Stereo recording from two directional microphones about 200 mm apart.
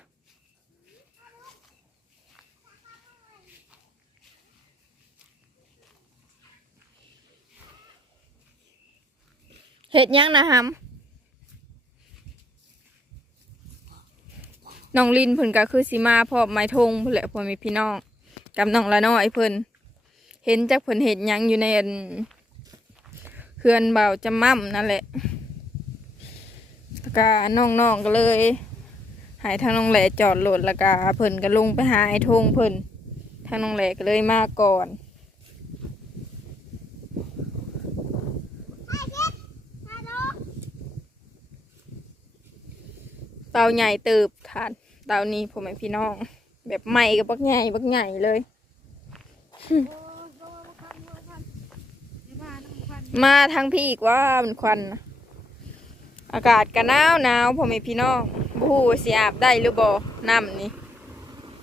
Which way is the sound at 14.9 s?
5° right (ahead or behind).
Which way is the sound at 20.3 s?
5° right (ahead or behind).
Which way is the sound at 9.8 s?
25° right (ahead or behind).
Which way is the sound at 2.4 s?
Centre (ahead or behind).